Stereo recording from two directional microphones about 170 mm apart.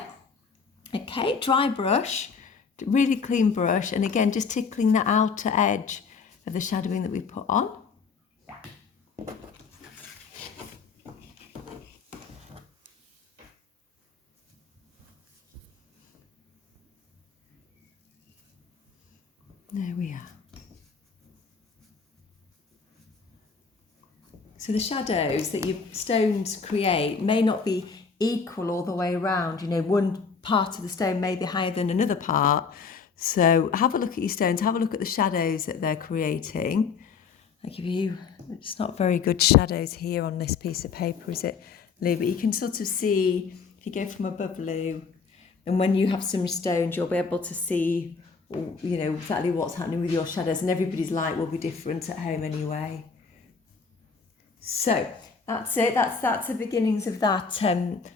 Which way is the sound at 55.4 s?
10° left (ahead or behind).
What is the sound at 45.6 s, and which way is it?
Speech, 35° left (ahead or behind).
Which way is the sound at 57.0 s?
25° left (ahead or behind).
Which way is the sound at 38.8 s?
45° left (ahead or behind).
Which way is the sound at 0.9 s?
30° left (ahead or behind).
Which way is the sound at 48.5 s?
30° left (ahead or behind).